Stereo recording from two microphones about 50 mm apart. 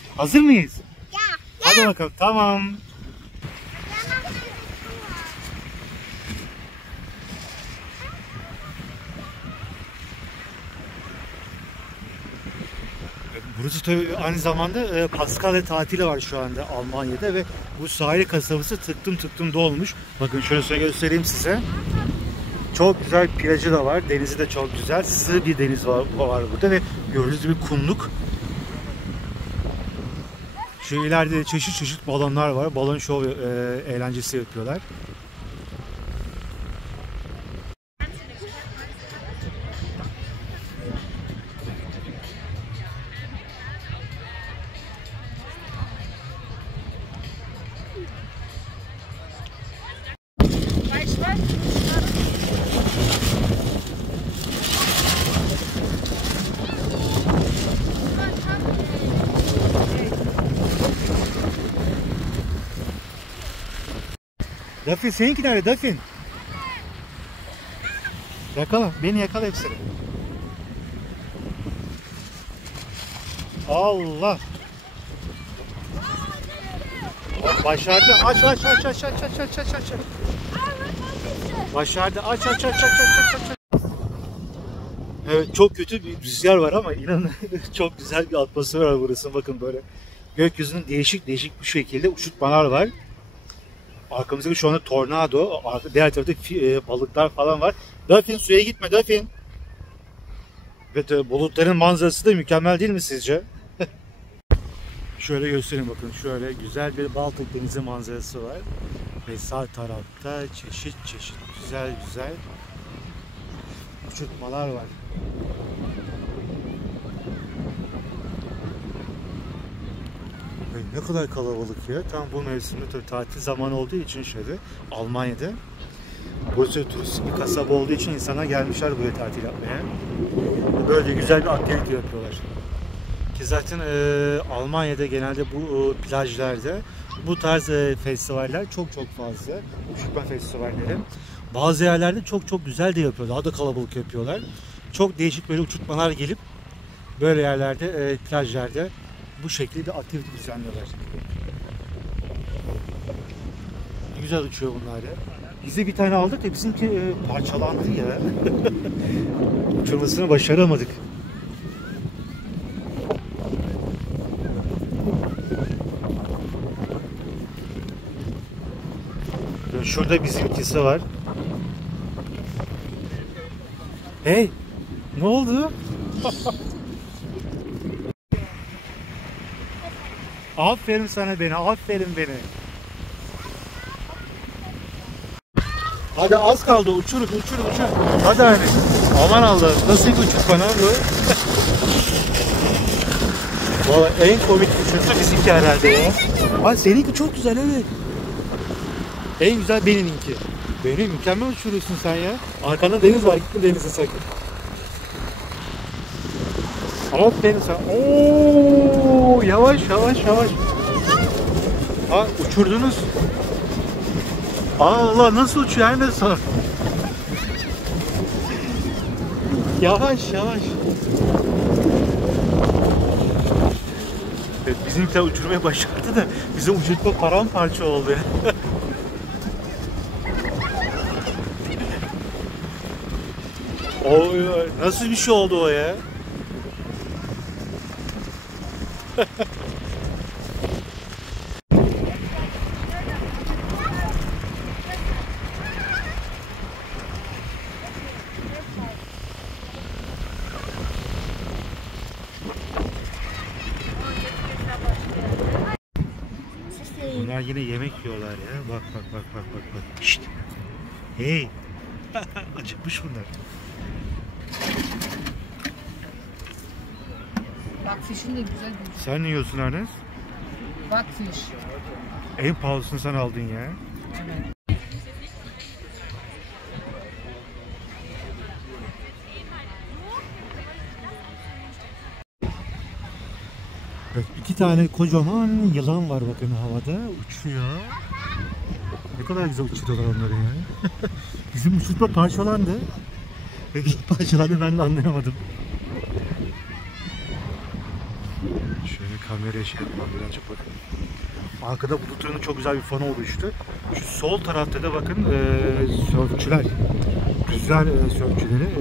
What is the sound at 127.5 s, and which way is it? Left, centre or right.
Speech, left.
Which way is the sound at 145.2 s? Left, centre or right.
Centre.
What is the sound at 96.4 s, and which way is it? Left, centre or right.
Speech, left.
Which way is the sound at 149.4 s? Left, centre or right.
Centre.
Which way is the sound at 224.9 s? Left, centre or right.
Right.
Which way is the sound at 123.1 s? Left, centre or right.
Left.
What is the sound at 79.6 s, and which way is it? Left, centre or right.
Speech, centre.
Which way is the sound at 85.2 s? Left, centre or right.
Centre.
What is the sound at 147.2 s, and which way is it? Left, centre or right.
Speech, right.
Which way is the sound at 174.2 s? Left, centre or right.
Right.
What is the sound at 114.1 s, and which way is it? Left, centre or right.
Speech, left.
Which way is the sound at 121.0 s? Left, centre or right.
Right.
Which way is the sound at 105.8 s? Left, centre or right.
Right.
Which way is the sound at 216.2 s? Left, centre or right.
Centre.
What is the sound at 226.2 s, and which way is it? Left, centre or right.
Speech, centre.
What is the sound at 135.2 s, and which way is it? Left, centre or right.
Speech, centre.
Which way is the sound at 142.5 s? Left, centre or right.
Right.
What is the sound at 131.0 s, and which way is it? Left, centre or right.
Speech, right.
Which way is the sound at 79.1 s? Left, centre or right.
Left.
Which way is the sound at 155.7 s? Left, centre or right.
Left.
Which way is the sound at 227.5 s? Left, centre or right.
Left.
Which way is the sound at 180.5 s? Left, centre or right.
Right.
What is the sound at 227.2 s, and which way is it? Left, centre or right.
Speech, left.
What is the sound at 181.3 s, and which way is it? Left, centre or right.
Speech, right.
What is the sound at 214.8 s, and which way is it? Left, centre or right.
Speech, centre.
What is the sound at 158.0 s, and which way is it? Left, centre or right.
Speech, left.